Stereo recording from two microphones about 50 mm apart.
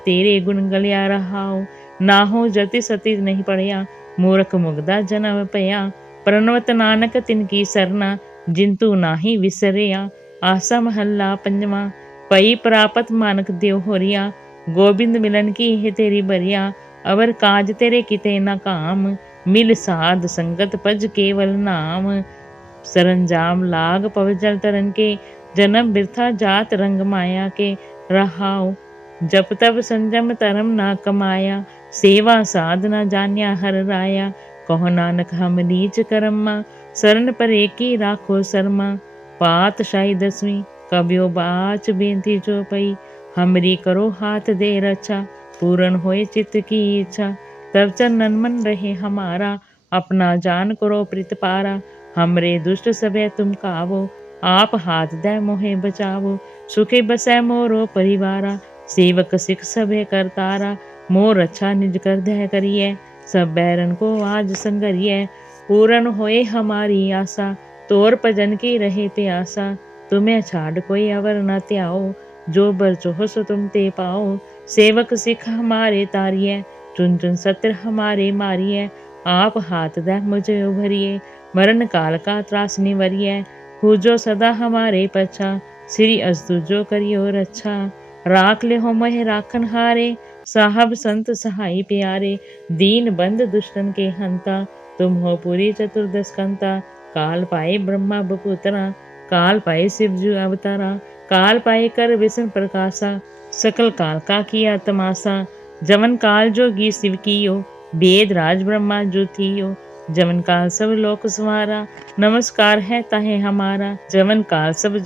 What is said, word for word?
ਤੇਰੇ ਗੁਣ ਗਲਿਆ ਰਹਾਉ। ਨਾਹੋ ਜਤੀ ਸਤੀ ਨਹੀਂ ਪੜਿਆ, ਮੂਰਖ ਮੁਗਦਾ ਜਨਮ ਭਇਆ। ਪ੍ਰਣਵਤ ਨਾਨਕ ਤਿਨ ਕੀ ਸਰਨਾ, ਜਿਨ ਤੂੰ ਨਾਹੀ ਵਿਸਰਿਆ। ਆਸਾ ਮਹੱਲਾ ਪੰਜਵਾਂ। ਪਈ ਪ੍ਰਾਪਤ ਮਾਨਕ ਦਿਓ ਹੋਰੀਆ, ਗੋਬਿੰਦ ਮਿਲਨ ਕੀ ਇਹ ਤੇਰੀ ਬਰੀਆ। ਅਵਰ ਕਾਜ ਤੇਰੇ ਕਿਤੇ ਨਾ ਕਾਮ, ਮਿਲ ਸਾਧ ਸੰਗਤ ਭਜ ਕੇਵਲ ਨਾਮ। सरंजाम लाग पव जल तरन के, जन्म बिरथा जात रंग माया के। रहाओ जप तब संजम धर्म ना कमाया, सेवा साधना जान्या हर राया। कहो नानक हम नीच करम्मा, शरण परे की राखो शर्मा। पातशाही दसवीं कब्यो बाच बेनती जो पई, हमरी करो हाथ दे रक्षा। पूर्ण होए चित्त की इच्छा, तब चरणन मन रहे हमारा। अपना जान करो प्रित पारा, हमरे दुष्ट सबे तुम कावो। आप हाथ दे मोहे बचावो, सुखे बसै मोरो परिवारा। सेवक सिख सबे करतारा, मोर अच्छा निज कर दह करिए। सब बैरन को आज संगरिए, पूर्ण होए हमारी आशा। तोर भजन की रहे प्यासा, तुम्हें छाड़ कोई अवर न त्याओ। जो बर चोह सो तुम ते पाओ। सेवक सिख हमारे तारिए, चुन चुन सत्र हमारे मारिए। आप हाथ दे मुझे उभरिए, मरण काल का त्रास निवरिए। हो जो सदा हमारे पछा, श्री अस्तु जो करियो रक्षा। राख ले हो मोह राखन हारे, साहब संत सहाय प्यारे। दीन बंद दुष्टन के हंता, तुम हो पूरी चतुर्दश कंता। काल पाए ब्रह्मा बपुतरा, काल पाए शिवजू अवतारा। काल पाए कर विष्णु प्रकाशा, सकल काल का किया तमाशा। जवन काल जोगी शिव कियो, वेद राज ब्रह्मा जो थियो। जवन काल सब लोक सवारा, नमस्कार है ताहे हमारा। जवन काल सब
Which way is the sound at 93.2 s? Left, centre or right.
Left.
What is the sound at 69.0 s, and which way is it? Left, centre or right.
Speech, left.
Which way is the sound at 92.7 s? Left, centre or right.
Centre.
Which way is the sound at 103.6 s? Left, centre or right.
Left.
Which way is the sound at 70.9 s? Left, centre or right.
Left.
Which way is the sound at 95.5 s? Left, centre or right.
Left.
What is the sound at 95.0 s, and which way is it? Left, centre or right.
Speech, left.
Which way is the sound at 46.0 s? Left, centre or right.
Left.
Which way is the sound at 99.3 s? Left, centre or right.
Left.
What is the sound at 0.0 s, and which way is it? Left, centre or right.
Speech, left.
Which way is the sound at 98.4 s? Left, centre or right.
Left.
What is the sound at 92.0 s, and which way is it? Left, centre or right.
Speech, left.